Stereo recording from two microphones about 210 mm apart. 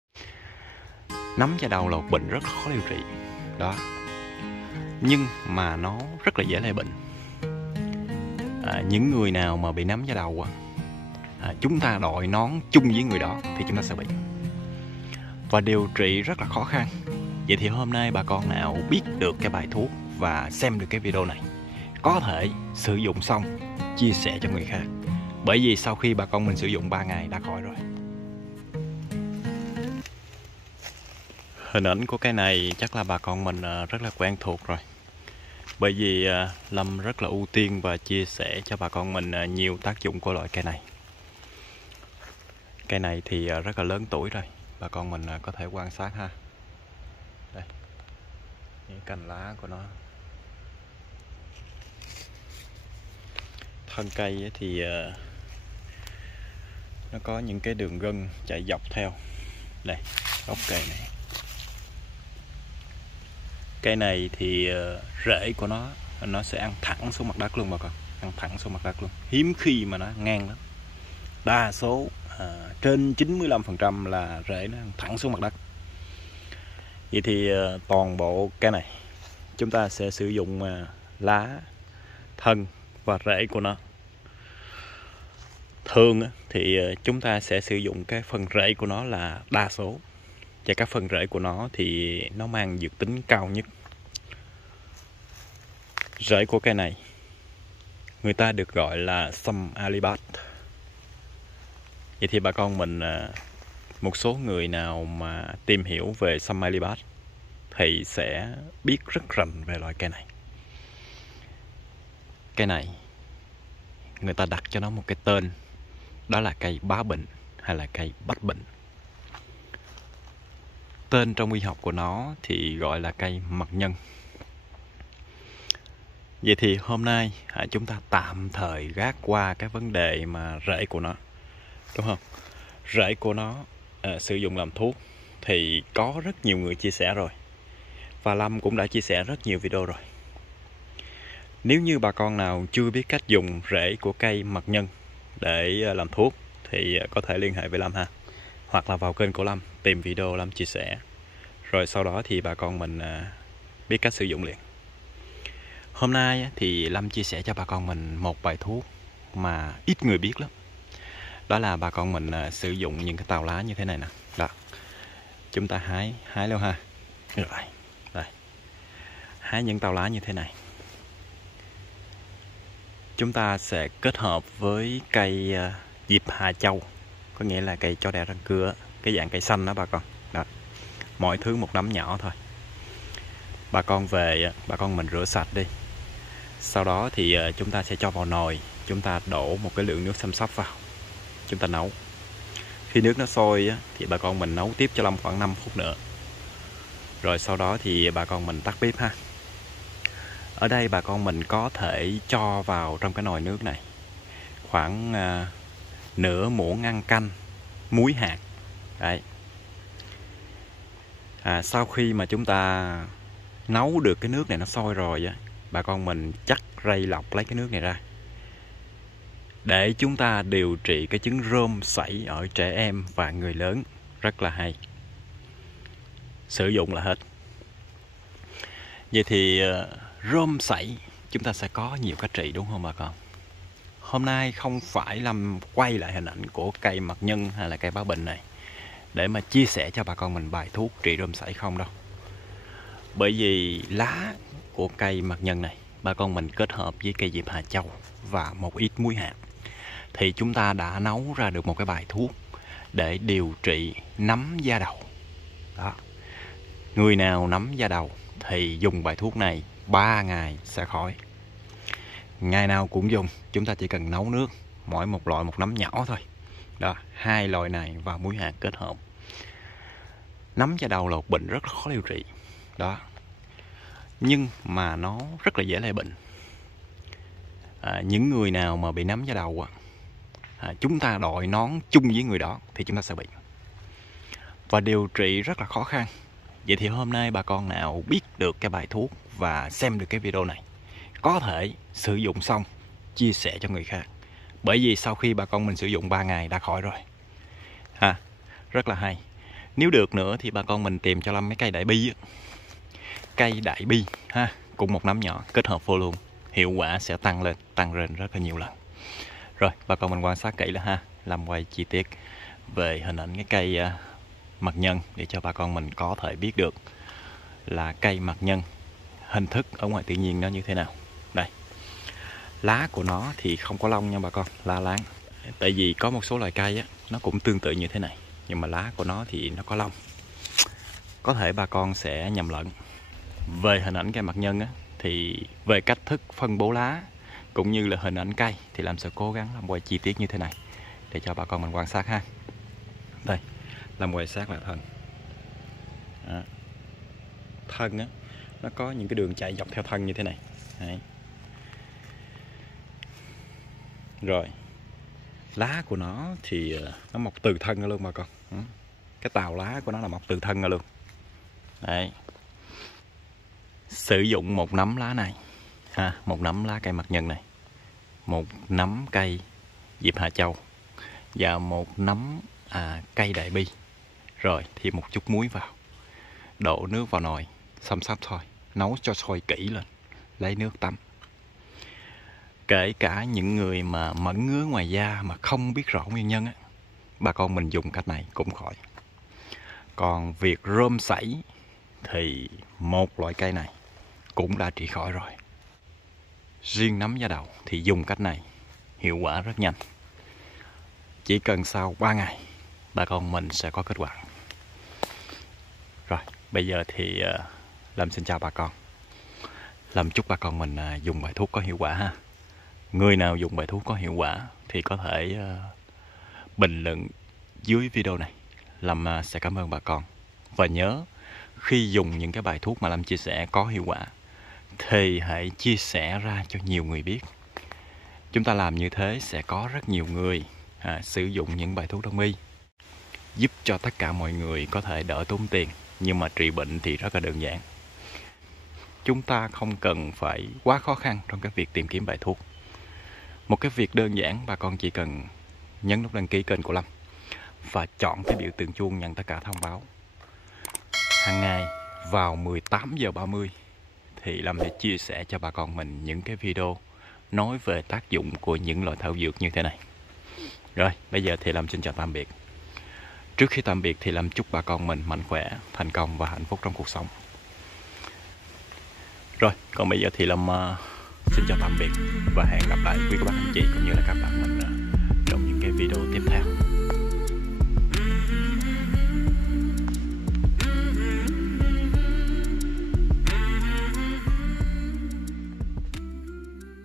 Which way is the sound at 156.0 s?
10° left (ahead or behind).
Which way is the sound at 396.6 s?
5° left (ahead or behind).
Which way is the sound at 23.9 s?
15° right (ahead or behind).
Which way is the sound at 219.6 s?
10° left (ahead or behind).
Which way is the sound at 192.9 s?
10° left (ahead or behind).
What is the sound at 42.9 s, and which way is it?
Speech, 10° left (ahead or behind).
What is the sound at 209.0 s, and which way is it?
Speech, 10° left (ahead or behind).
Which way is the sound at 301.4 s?
Centre (ahead or behind).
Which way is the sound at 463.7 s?
5° left (ahead or behind).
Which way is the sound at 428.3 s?
Centre (ahead or behind).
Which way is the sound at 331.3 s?
10° left (ahead or behind).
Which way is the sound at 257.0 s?
5° left (ahead or behind).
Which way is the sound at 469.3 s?
5° left (ahead or behind).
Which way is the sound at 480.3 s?
Centre (ahead or behind).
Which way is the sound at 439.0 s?
5° left (ahead or behind).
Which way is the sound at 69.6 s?
Centre (ahead or behind).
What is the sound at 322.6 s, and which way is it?
Speech, centre (ahead or behind).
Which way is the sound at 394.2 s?
Centre (ahead or behind).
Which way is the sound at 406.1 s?
5° left (ahead or behind).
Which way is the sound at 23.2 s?
5° right (ahead or behind).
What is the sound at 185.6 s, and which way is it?
Speech, 15° left (ahead or behind).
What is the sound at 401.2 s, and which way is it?
Speech, 5° left (ahead or behind).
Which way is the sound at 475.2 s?
5° left (ahead or behind).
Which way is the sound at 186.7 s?
Centre (ahead or behind).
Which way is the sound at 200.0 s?
15° left (ahead or behind).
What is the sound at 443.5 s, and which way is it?
Speech, 5° left (ahead or behind).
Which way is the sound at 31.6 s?
Centre (ahead or behind).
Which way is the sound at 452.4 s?
5° left (ahead or behind).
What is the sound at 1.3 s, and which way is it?
Speech, 10° left (ahead or behind).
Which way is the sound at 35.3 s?
5° left (ahead or behind).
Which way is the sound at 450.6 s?
Centre (ahead or behind).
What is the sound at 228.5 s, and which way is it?
Speech, 5° left (ahead or behind).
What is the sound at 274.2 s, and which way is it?
Speech, 5° left (ahead or behind).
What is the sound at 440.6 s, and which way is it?
Speech, centre (ahead or behind).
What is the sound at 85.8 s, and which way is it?
Speech, 5° left (ahead or behind).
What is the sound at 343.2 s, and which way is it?
Speech, 10° left (ahead or behind).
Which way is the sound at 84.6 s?
5° left (ahead or behind).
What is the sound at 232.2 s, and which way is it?
Speech, centre (ahead or behind).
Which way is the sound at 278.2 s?
5° left (ahead or behind).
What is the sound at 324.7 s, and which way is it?
Speech, centre (ahead or behind).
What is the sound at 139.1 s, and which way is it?
Speech, 10° left (ahead or behind).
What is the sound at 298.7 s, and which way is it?
Speech, centre (ahead or behind).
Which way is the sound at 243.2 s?
5° left (ahead or behind).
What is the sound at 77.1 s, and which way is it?
Speech, 5° left (ahead or behind).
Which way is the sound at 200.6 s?
10° left (ahead or behind).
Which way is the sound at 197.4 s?
5° left (ahead or behind).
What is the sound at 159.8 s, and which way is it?
Speech, centre (ahead or behind).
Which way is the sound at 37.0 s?
Centre (ahead or behind).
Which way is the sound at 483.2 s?
Centre (ahead or behind).